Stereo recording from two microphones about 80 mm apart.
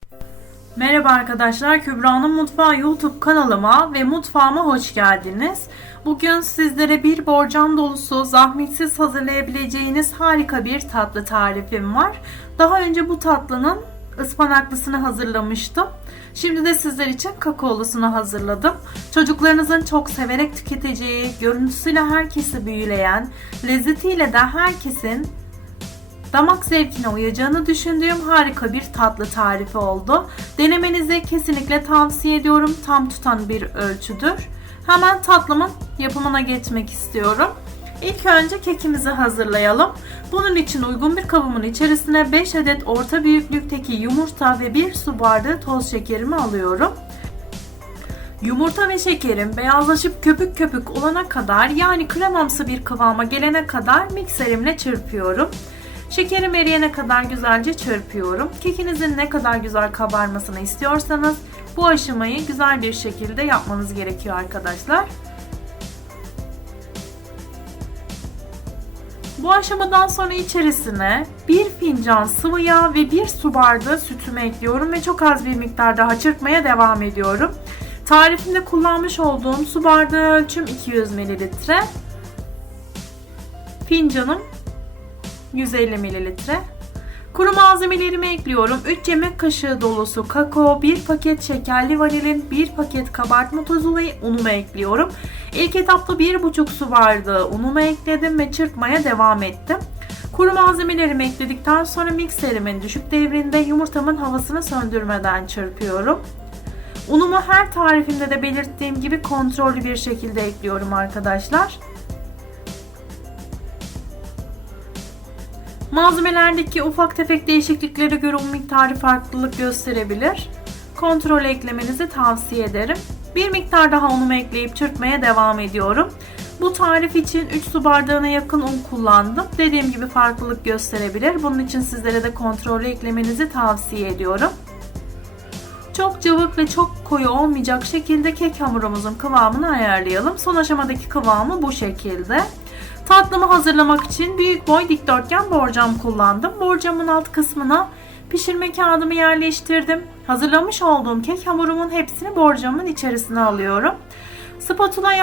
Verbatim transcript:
Merhaba arkadaşlar, Kübra'nın Mutfağı YouTube kanalıma ve mutfağıma hoş geldiniz. Bugün sizlere bir borcam dolusu, zahmetsiz hazırlayabileceğiniz harika bir tatlı tarifim var. Daha önce bu tatlının ıspanaklısını hazırlamıştım. Şimdi de sizler için kakaolusunu hazırladım. Çocuklarınızın çok severek tüketeceği, görüntüsüyle herkesi büyüleyen, lezzetiyle de herkesin damak zevkine uyacağını düşündüğüm harika bir tatlı tarifi oldu. Denemenizi kesinlikle tavsiye ediyorum. Tam tutan bir ölçüdür. Hemen tatlımın yapımına geçmek istiyorum. İlk önce kekimizi hazırlayalım. Bunun için uygun bir kabımın içerisine beş adet orta büyüklükteki yumurta ve bir su bardağı toz şekerimi alıyorum. Yumurta ve şekerim beyazlaşıp köpük köpük olana kadar, yani kremamsı bir kıvama gelene kadar mikserimle çırpıyorum. Şekerim eriyene kadar güzelce çırpıyorum. Kekinizin ne kadar güzel kabarmasını istiyorsanız bu aşamayı güzel bir şekilde yapmanız gerekiyor arkadaşlar. Bu aşamadan sonra içerisine bir fincan sıvı yağ ve bir su bardağı sütümü ekliyorum ve çok az bir miktar daha çırpmaya devam ediyorum. Tarifimde kullanmış olduğum su bardağı ölçüm iki yüz mililitre. Fincanım yüz elli mililitre. Kuru malzemelerimi ekliyorum. üç yemek kaşığı dolusu kakao, bir paket şekerli vanilin, bir paket kabartma tozu ve unumu ekliyorum. İlk etapta bir buçuk su bardağı unumu ekledim ve çırpmaya devam ettim. Kuru malzemelerimi ekledikten sonra mikserimin düşük devrinde yumurtamın havasını söndürmeden çırpıyorum. Unumu her tarifimde de belirttiğim gibi kontrollü bir şekilde ekliyorum arkadaşlar. Malzemelerdeki ufak tefek değişikliklere göre un miktarı farklılık gösterebilir. Kontrol eklemenizi tavsiye ederim. Bir miktar daha unumu ekleyip çırpmaya devam ediyorum. Bu tarif için üç su bardağına yakın un kullandım. Dediğim gibi farklılık gösterebilir. Bunun için sizlere de kontrollü eklemenizi tavsiye ediyorum. Çok cıvık ve çok koyu olmayacak şekilde kek hamurumuzun kıvamını ayarlayalım. Son aşamadaki kıvamı bu şekilde. Tatlımı hazırlamak için büyük boy dikdörtgen borcam kullandım. Borcamın alt kısmına pişirme kağıdımı yerleştirdim. Hazırlamış olduğum kek hamurumun hepsini borcamın içerisine alıyorum. Spatula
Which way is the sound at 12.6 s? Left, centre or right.
Left.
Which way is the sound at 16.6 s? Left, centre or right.
Left.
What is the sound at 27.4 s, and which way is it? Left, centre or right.
A woman's voice, left.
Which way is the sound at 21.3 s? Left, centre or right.
Left.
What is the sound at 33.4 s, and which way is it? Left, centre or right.
A woman's voice, left.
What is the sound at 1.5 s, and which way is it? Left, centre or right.
A woman's voice, left.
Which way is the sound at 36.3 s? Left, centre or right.
Left.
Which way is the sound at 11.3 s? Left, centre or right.
Left.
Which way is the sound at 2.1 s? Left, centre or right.
Left.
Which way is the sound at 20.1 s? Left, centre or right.
Left.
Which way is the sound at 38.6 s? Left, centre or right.
Left.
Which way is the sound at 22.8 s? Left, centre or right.
Left.